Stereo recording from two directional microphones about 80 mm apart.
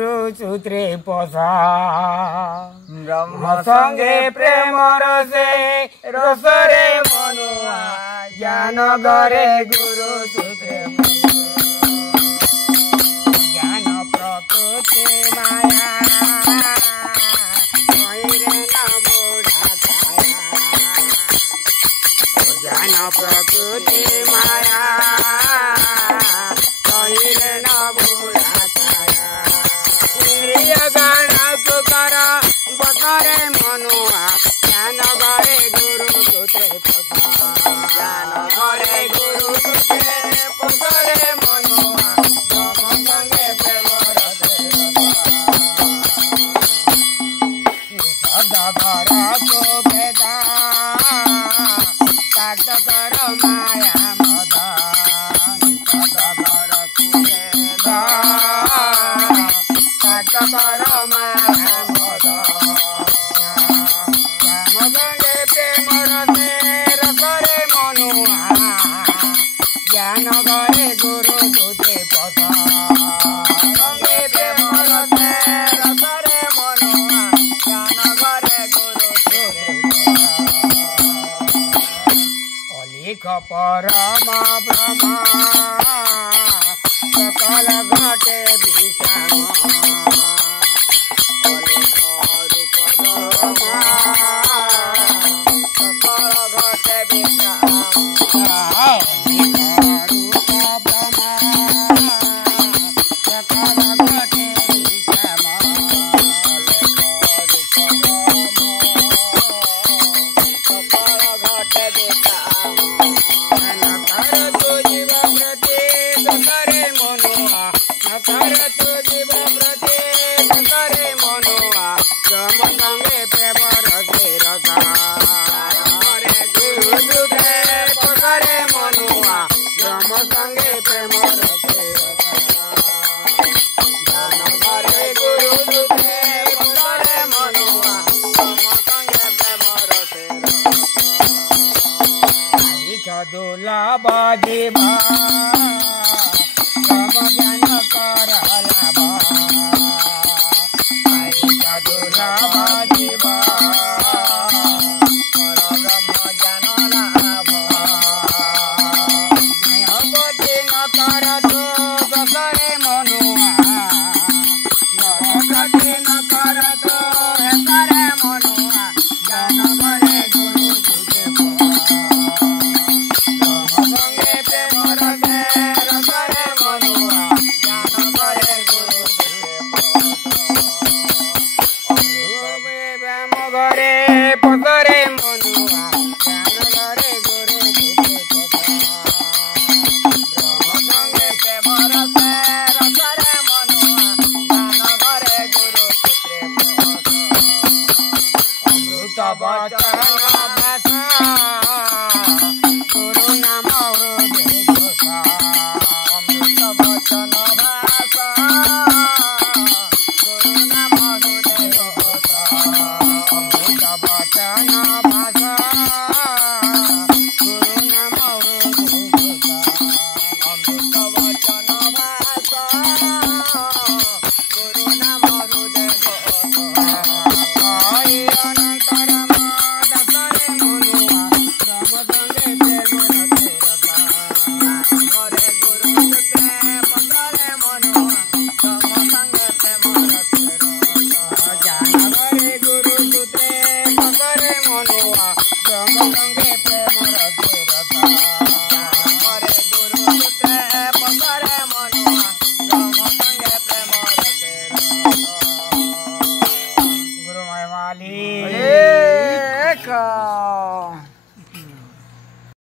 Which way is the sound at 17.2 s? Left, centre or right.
Centre.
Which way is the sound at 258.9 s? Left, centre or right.
Centre.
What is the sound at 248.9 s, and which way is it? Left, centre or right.
Music, centre.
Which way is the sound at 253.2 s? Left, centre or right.
Centre.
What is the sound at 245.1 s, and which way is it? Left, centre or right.
Music, left.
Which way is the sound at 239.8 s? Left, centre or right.
Left.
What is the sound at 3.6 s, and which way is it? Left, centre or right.
Male singing, left.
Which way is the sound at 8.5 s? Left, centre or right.
Right.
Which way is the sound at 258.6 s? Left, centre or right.
Centre.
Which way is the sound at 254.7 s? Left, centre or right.
Centre.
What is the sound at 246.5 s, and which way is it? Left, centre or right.
Music, left.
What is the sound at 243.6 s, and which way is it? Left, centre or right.
Music, left.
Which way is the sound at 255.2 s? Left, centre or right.
Centre.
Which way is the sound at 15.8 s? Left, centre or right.
Centre.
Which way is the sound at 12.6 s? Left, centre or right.
Right.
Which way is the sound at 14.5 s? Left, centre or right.
Centre.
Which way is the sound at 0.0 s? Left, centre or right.
Left.